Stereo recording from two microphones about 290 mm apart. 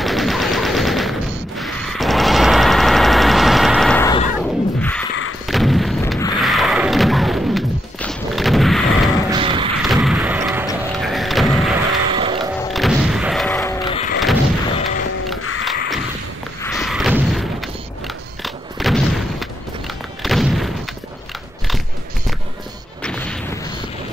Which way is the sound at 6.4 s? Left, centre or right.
Centre.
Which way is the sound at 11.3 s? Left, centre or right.
Centre.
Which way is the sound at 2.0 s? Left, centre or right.
Centre.